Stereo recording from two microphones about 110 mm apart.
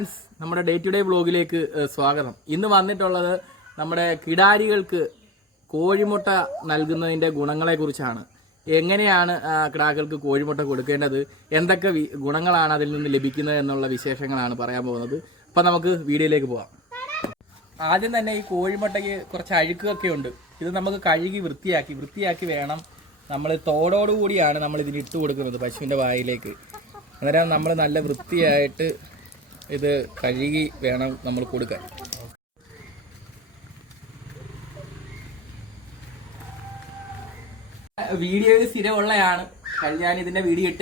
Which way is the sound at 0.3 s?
40° right (ahead or behind).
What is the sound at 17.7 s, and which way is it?
Speech, 40° right (ahead or behind).